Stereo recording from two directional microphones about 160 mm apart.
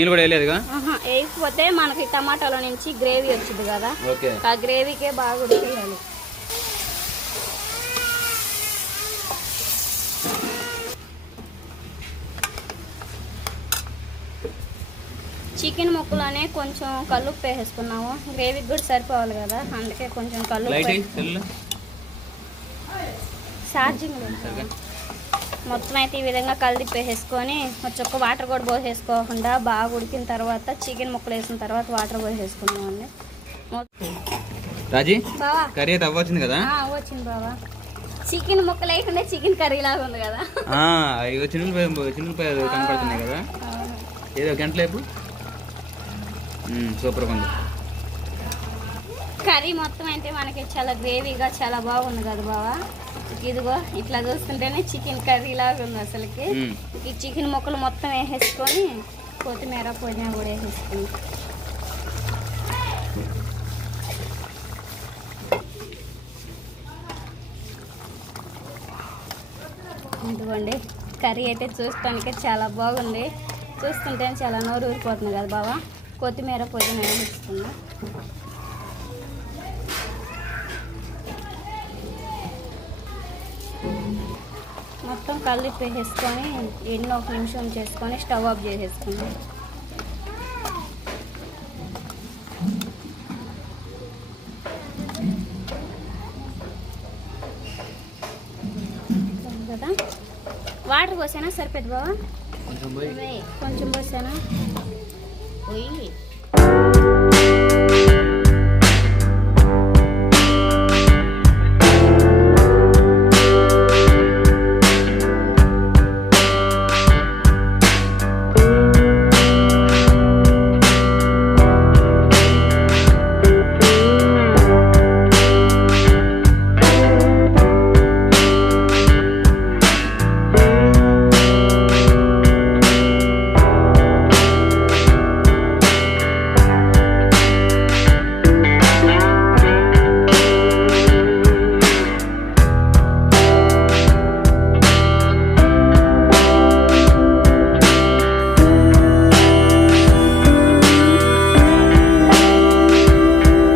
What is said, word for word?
నీళ్ళు కూడా వేయలేదుగా? వేయకపోతే మనకి టమాటాల నుంచి గ్రేవీ వచ్చింది కదా, ఆ గ్రేవీకే బాగా ఉడికేయాలి. చికెన్ ముక్కలోనే కొంచెం కల్లుప్పు వేసుకున్నాము, గ్రేవీకి కూడా సరిపోవాలి కదా, అందుకే కొంచెం కల్లుప్పు. ఛార్జింగ్ మొత్తం అయితే ఈ విధంగా కలిపి వేసుకొని ఒక్క వాటర్ కూడా పోసేసుకోకుండా బాగా ఉడికిన తర్వాత చికెన్ ముక్కలు వేసిన తర్వాత వాటర్ పోసేసుకున్నామండి. రాజీ కర్రీ అయితే అవ్వచ్చింది కదా? వచ్చింది బావా. చికెన్ ముక్కలు వేయకుండా చికెన్ కర్రీ లాగా ఉంది కదా. చిన్నపాయ చిన్నపాయలు కనపడుతున్నాయి కదా, ఏదో గంటలేపు సూపర్ ఉంది. కర్రీ మొత్తం అయితే మనకి చాలా గ్రేవీగా చాలా బాగుంది కదా బావా. ఇదిగో ఇట్లా చూస్తుంటేనే చికెన్ కర్రీ లాగా ఉంది అసలుకి. ఈ చికెన్ ముక్కలు మొత్తం వేసేసుకొని కొత్తిమీర పుదీనా కూడా వేసేసుకుని ఇదిగోండి కర్రీ అయితే చూస్తానికి చాలా బాగుంది. చూస్తుంటే చాలా నోరు ఊరిపోతుంది కదా బావా. కొత్తిమీర పుదీనా వేసేసుకున్నా. మొత్తం కలిపి వేసేసుకొని ఎన్నో ఒక నిమిషం చేసుకొని స్టవ్ ఆఫ్ చేసేసుకున్నాం. కదా వాటర్ పోసానా సరిపోద్ది బావా? కొంచెం పోసానా పోయి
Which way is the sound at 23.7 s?
10° left (ahead or behind).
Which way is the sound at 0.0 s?
5° left (ahead or behind).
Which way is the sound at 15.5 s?
Centre (ahead or behind).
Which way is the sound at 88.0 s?
15° right (ahead or behind).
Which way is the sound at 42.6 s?
10° right (ahead or behind).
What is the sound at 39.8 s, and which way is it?
Speech, centre (ahead or behind).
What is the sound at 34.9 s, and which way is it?
Speech, centre (ahead or behind).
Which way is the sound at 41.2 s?
Centre (ahead or behind).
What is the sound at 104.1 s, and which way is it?
A woman's voice, 20° right (ahead or behind).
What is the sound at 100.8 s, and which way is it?
A woman's voice, 10° right (ahead or behind).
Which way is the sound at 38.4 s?
15° right (ahead or behind).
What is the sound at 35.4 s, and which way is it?
A woman's voice, 15° right (ahead or behind).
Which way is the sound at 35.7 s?
5° left (ahead or behind).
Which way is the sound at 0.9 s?
15° right (ahead or behind).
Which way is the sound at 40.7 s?
15° left (ahead or behind).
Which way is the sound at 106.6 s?
Centre (ahead or behind).